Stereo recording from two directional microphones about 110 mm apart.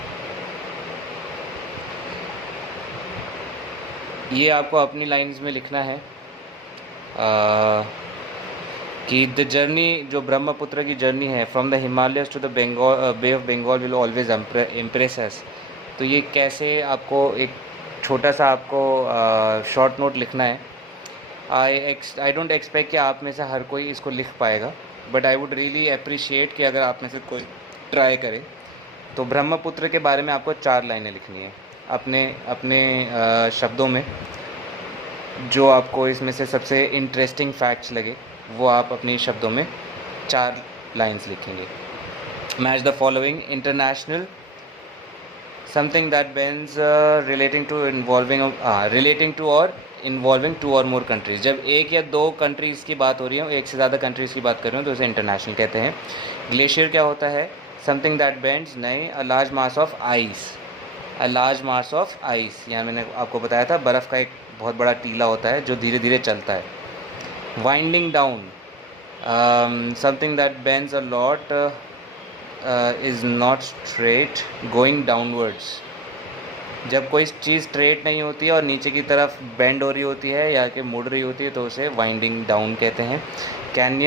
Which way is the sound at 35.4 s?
25° right (ahead or behind).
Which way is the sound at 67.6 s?
35° right (ahead or behind).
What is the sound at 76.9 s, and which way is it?
Speech, 40° right (ahead or behind).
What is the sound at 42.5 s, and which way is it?
Speech, 50° right (ahead or behind).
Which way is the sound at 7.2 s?
50° right (ahead or behind).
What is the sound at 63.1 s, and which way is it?
Speech, 30° right (ahead or behind).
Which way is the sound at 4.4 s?
50° right (ahead or behind).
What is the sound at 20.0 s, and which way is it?
A man's voice, 40° right (ahead or behind).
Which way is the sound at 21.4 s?
45° right (ahead or behind).